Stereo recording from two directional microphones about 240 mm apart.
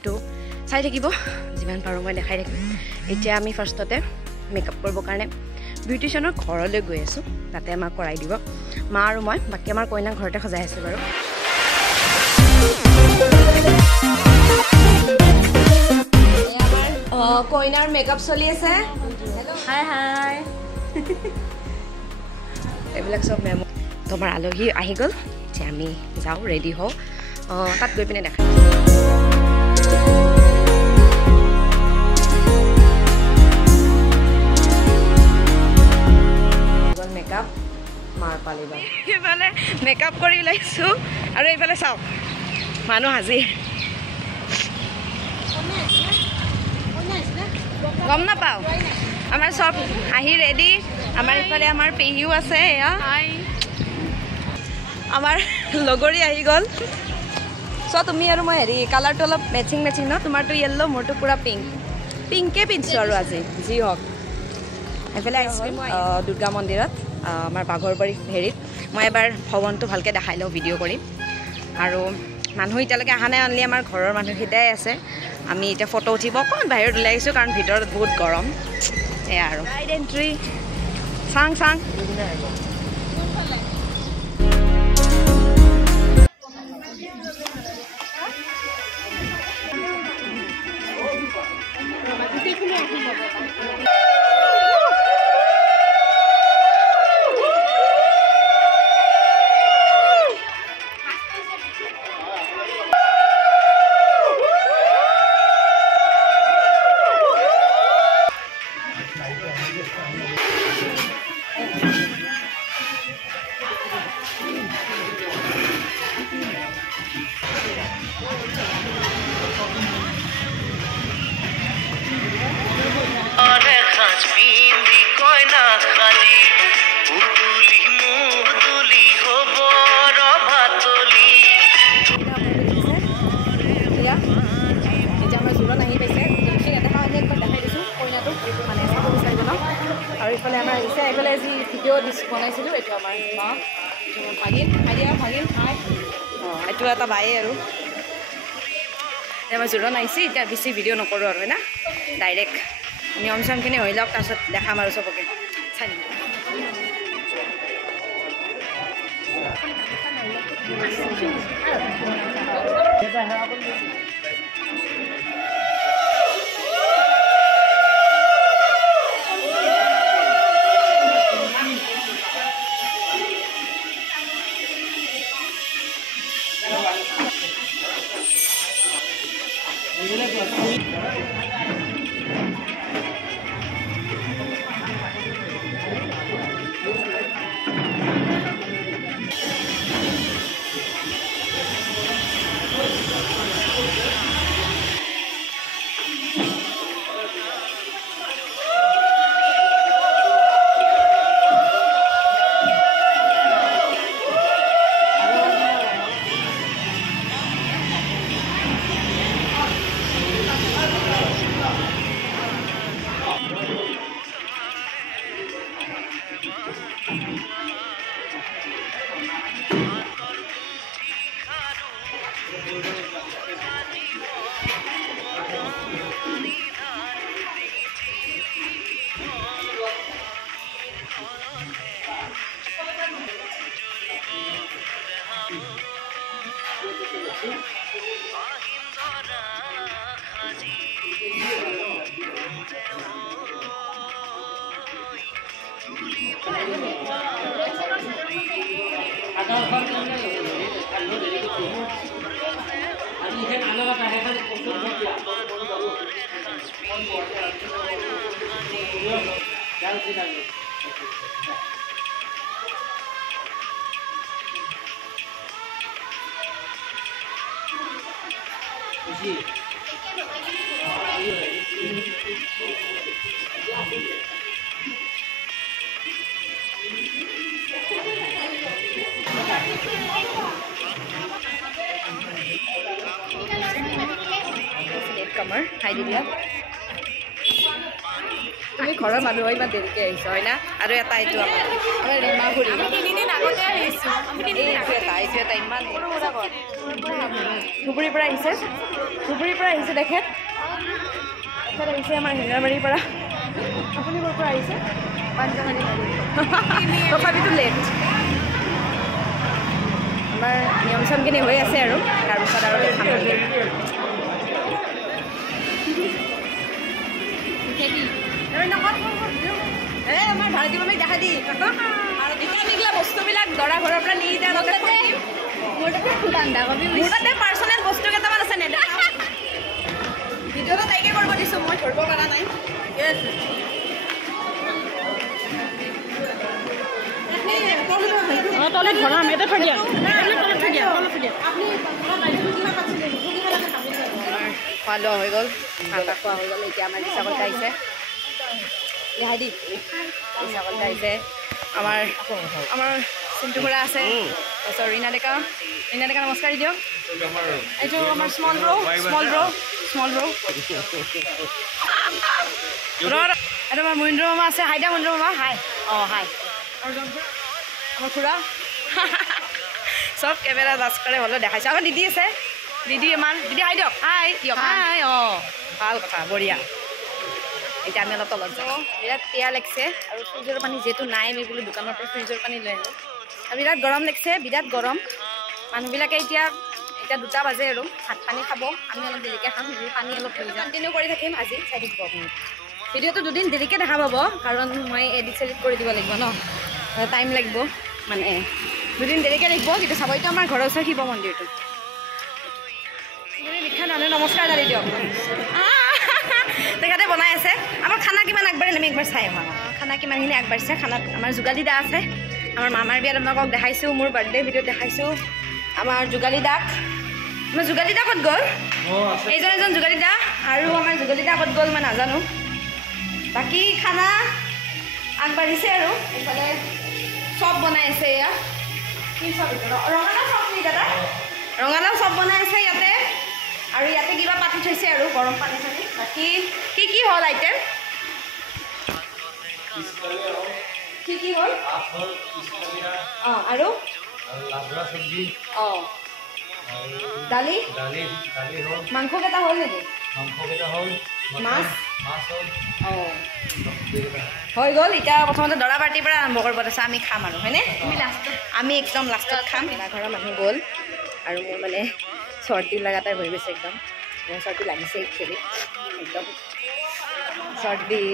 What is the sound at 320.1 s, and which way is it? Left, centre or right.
Speech, centre.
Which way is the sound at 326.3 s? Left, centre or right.
Centre.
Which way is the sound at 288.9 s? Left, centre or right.
Centre.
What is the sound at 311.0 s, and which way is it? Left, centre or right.
Speech, centre.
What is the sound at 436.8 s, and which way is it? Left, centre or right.
A woman's voice, centre.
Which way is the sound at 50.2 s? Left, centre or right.
Centre.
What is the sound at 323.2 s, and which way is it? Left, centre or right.
Speech, centre.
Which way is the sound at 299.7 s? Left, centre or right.
Centre.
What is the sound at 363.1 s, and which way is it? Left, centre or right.
Speech, centre.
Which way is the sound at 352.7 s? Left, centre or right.
Centre.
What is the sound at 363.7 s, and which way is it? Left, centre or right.
A man's voice, centre.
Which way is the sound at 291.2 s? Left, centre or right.
Right.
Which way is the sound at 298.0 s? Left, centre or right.
Centre.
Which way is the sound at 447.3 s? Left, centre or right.
Centre.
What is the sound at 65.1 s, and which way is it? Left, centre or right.
Speech, centre.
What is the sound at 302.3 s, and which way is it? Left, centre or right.
Speech, centre.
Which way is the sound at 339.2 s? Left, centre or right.
Centre.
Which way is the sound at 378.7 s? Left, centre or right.
Centre.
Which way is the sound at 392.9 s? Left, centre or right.
Centre.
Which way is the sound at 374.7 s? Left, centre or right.
Centre.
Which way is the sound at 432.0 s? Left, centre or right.
Centre.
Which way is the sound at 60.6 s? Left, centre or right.
Centre.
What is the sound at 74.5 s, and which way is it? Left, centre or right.
Speech, centre.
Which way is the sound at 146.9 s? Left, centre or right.
Centre.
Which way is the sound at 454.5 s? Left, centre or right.
Centre.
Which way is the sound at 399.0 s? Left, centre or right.
Centre.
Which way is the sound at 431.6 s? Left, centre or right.
Centre.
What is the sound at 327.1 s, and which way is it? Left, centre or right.
Speech, centre.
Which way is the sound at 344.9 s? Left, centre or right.
Centre.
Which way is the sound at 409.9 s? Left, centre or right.
Centre.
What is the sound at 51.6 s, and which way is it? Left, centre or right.
Speech, centre.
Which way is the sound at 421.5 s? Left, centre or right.
Centre.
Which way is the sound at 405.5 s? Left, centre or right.
Right.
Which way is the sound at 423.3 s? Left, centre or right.
Centre.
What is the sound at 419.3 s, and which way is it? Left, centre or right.
A woman's voice, left.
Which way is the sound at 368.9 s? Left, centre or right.
Centre.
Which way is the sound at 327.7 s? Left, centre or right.
Centre.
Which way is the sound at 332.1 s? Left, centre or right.
Left.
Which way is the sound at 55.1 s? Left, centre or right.
Centre.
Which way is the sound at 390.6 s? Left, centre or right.
Centre.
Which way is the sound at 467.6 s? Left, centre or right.
Centre.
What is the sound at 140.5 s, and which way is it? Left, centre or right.
Chatter, centre.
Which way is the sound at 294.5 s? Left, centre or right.
Centre.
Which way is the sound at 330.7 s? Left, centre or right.
Centre.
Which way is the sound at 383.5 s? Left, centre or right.
Centre.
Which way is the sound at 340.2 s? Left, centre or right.
Right.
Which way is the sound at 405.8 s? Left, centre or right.
Centre.